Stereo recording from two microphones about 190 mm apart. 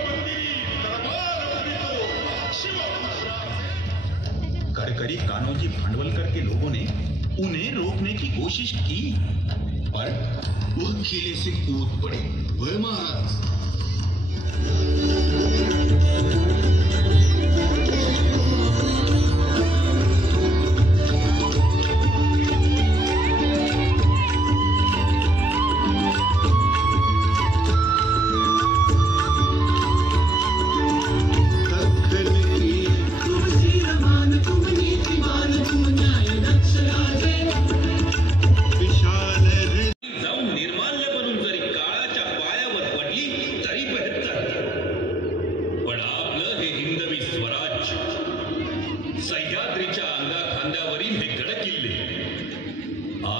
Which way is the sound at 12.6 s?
60° left (ahead or behind).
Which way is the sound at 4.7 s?
65° left (ahead or behind).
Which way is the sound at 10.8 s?
65° left (ahead or behind).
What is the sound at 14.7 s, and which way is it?
Music, 40° right (ahead or behind).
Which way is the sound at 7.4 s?
70° left (ahead or behind).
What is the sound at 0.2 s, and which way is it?
Music, 70° left (ahead or behind).